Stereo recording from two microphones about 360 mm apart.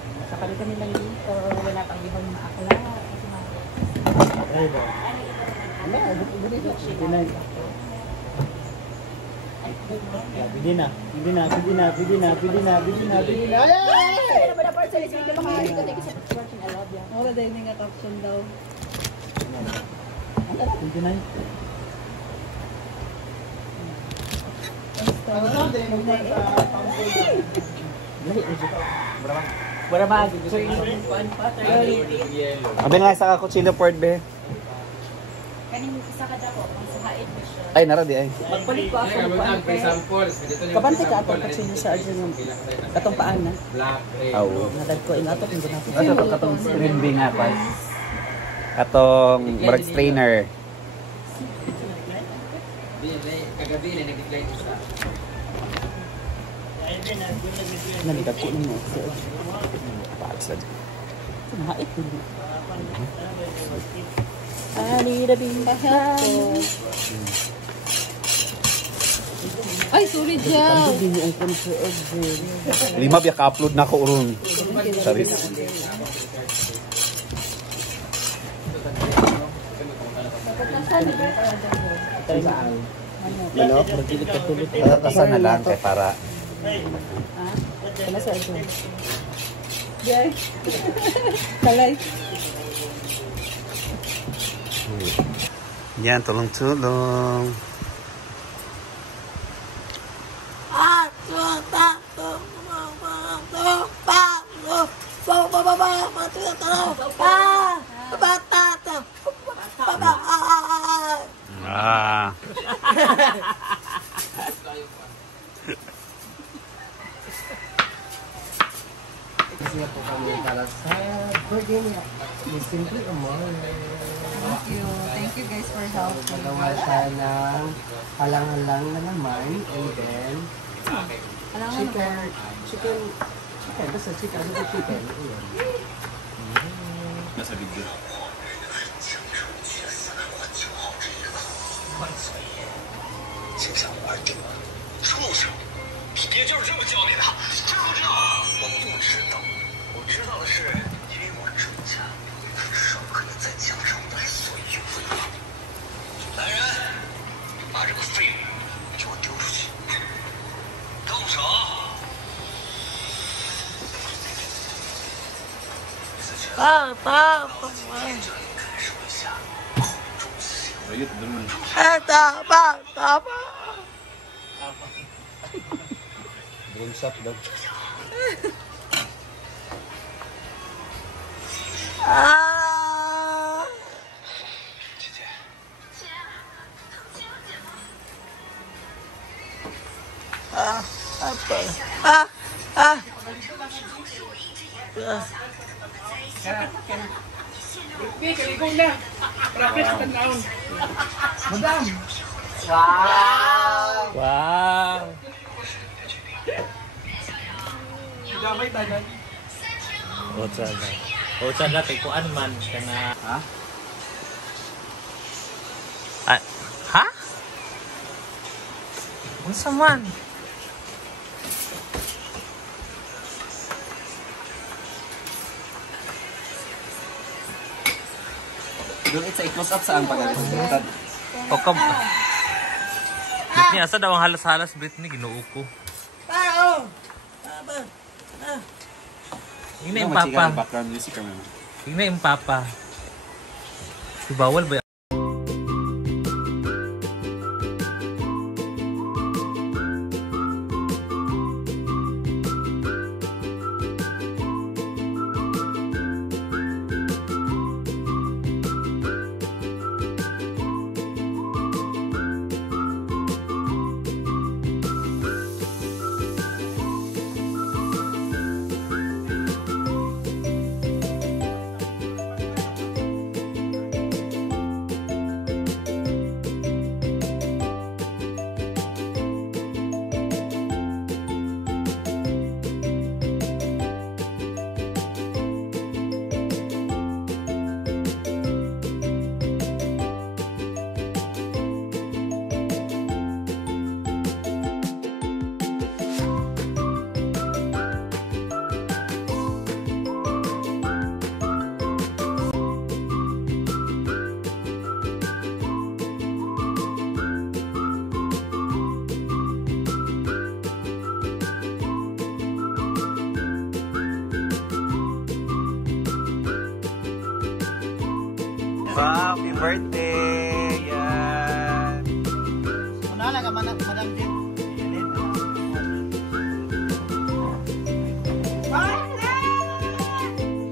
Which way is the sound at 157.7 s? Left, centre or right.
Centre.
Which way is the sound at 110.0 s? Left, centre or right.
Centre.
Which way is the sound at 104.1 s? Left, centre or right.
Centre.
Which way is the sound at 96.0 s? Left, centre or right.
Centre.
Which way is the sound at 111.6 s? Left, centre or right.
Centre.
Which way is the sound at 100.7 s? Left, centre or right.
Centre.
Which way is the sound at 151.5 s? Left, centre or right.
Centre.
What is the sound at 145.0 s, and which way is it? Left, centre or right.
Speech, centre.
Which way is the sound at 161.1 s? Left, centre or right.
Centre.